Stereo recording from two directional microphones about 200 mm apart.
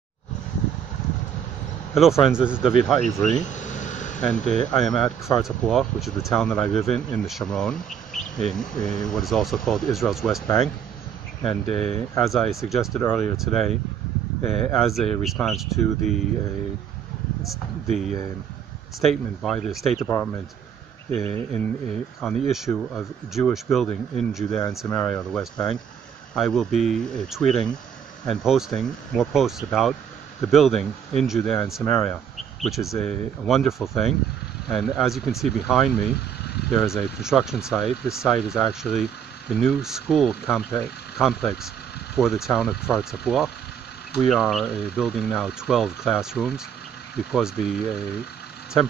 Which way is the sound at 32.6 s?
Centre (ahead or behind).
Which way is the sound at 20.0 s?
10° left (ahead or behind).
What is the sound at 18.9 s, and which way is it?
Speech, centre (ahead or behind).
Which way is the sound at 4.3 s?
5° left (ahead or behind).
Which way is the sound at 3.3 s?
35° left (ahead or behind).